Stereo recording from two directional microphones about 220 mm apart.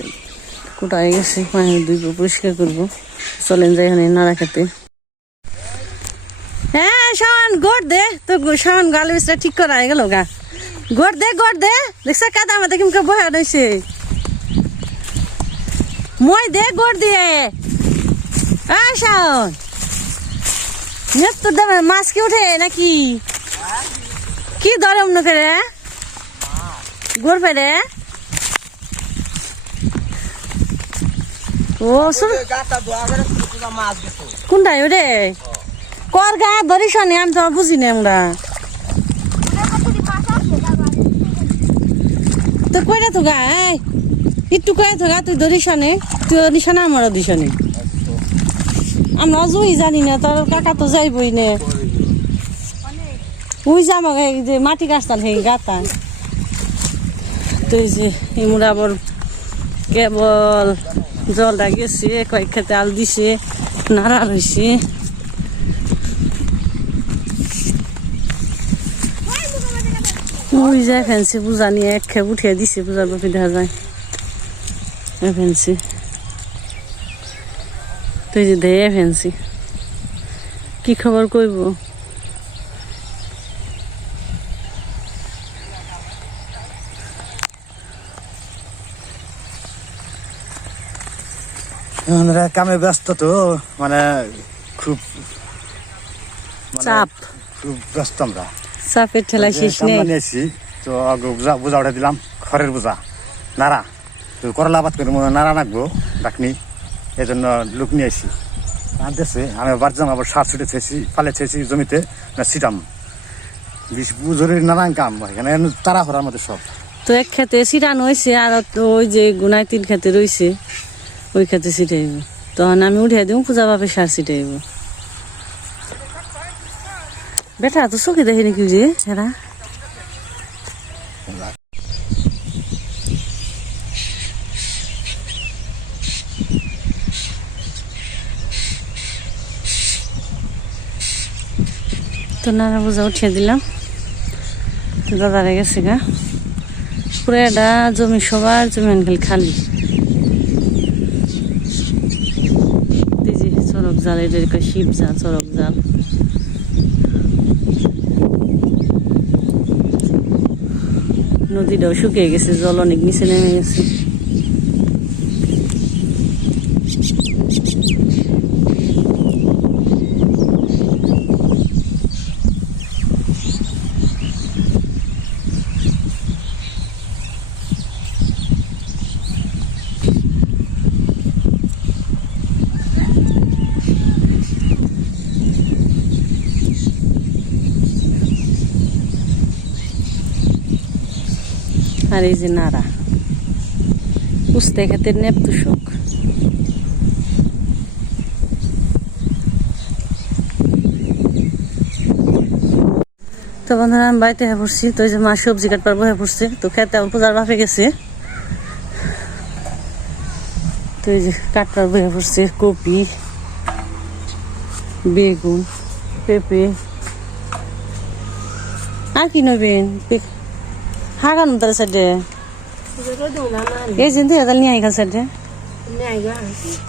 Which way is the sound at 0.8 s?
10° left (ahead or behind).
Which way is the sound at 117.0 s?
20° left (ahead or behind).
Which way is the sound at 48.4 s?
Centre (ahead or behind).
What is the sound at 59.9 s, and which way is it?
Speech, 20° left (ahead or behind).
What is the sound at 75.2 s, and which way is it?
Speech, 5° right (ahead or behind).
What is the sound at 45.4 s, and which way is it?
Speech, 25° left (ahead or behind).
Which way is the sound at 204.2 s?
15° left (ahead or behind).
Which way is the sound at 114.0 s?
15° right (ahead or behind).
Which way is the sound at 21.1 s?
15° left (ahead or behind).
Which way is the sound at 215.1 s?
15° left (ahead or behind).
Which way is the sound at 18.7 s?
20° left (ahead or behind).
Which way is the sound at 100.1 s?
10° right (ahead or behind).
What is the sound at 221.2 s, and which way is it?
Speech, 15° left (ahead or behind).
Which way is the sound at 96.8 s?
15° left (ahead or behind).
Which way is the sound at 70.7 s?
15° left (ahead or behind).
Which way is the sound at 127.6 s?
15° left (ahead or behind).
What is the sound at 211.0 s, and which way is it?
Speech, 15° left (ahead or behind).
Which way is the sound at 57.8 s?
20° left (ahead or behind).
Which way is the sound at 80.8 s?
5° right (ahead or behind).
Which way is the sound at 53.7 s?
20° left (ahead or behind).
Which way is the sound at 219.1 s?
15° left (ahead or behind).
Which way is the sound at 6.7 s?
15° left (ahead or behind).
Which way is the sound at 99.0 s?
20° left (ahead or behind).